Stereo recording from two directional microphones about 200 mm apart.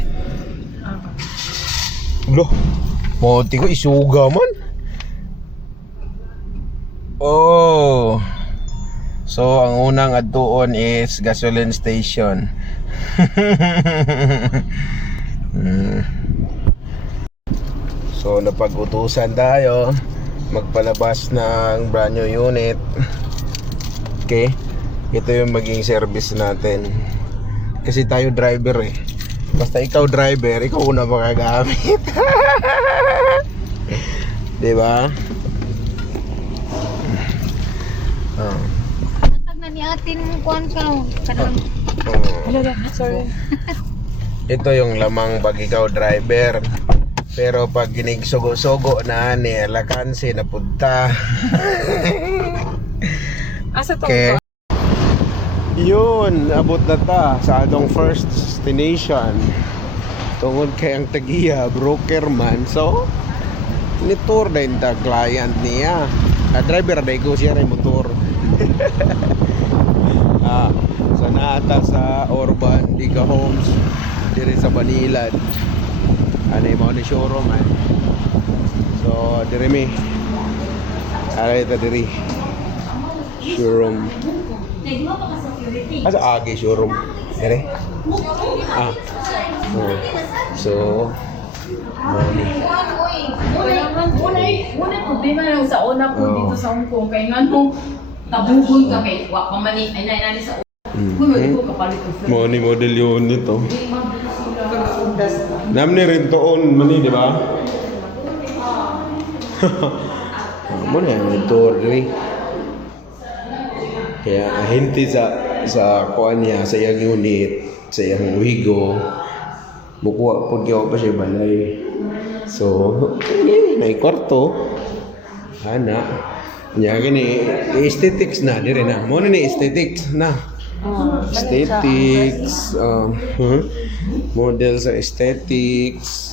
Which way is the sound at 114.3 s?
20° left (ahead or behind).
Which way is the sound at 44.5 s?
5° left (ahead or behind).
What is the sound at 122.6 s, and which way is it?
A man's voice, 30° left (ahead or behind).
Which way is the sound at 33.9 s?
Centre (ahead or behind).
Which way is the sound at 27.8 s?
15° left (ahead or behind).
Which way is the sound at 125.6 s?
35° left (ahead or behind).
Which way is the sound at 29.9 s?
10° left (ahead or behind).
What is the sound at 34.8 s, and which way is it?
Speech, 35° left (ahead or behind).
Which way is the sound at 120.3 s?
15° left (ahead or behind).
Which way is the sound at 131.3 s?
25° left (ahead or behind).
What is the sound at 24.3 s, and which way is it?
Speech, 5° left (ahead or behind).